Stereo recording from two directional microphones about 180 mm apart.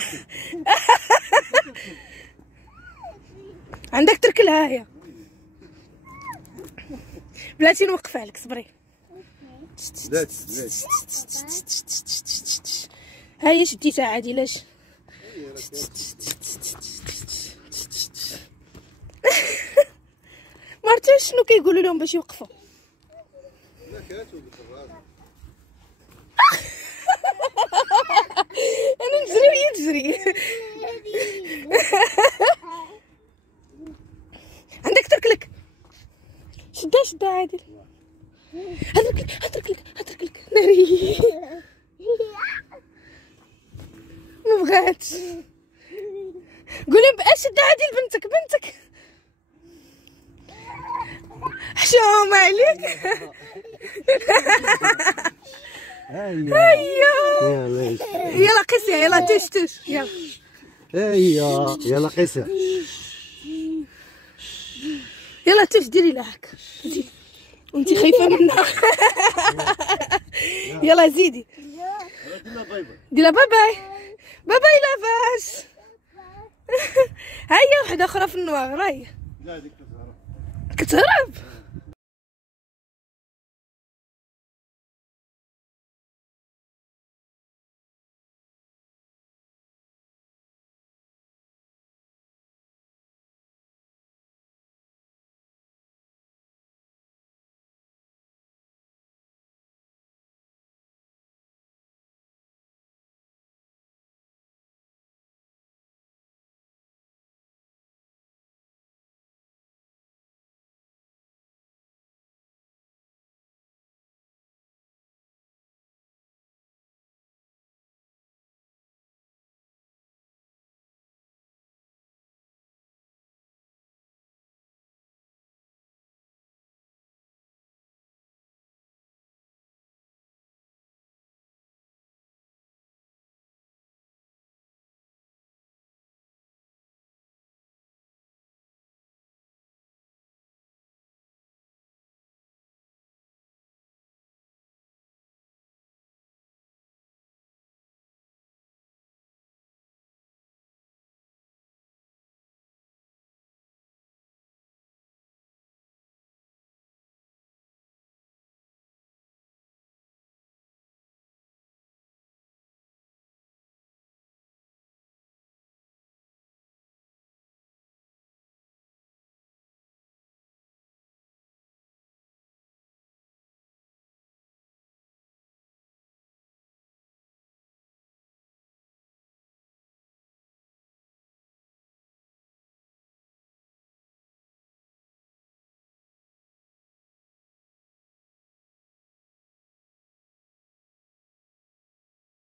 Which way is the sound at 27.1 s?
30° left (ahead or behind).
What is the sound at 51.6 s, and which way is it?
Speech, 20° left (ahead or behind).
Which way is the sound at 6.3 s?
15° left (ahead or behind).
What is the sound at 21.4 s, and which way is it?
Speech, 20° left (ahead or behind).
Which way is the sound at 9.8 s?
20° left (ahead or behind).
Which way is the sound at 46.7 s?
20° left (ahead or behind).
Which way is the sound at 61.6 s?
30° left (ahead or behind).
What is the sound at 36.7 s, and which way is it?
A child's voice, 35° left (ahead or behind).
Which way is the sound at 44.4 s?
15° left (ahead or behind).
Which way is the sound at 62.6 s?
20° left (ahead or behind).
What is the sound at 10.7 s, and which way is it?
Rub, 20° left (ahead or behind).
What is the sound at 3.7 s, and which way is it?
Speech, 15° left (ahead or behind).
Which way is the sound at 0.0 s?
10° left (ahead or behind).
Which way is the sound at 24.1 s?
65° left (ahead or behind).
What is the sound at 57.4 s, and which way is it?
Speech, 35° left (ahead or behind).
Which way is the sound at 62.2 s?
5° left (ahead or behind).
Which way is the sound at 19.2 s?
15° left (ahead or behind).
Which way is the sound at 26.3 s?
20° left (ahead or behind).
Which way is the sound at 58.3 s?
20° left (ahead or behind).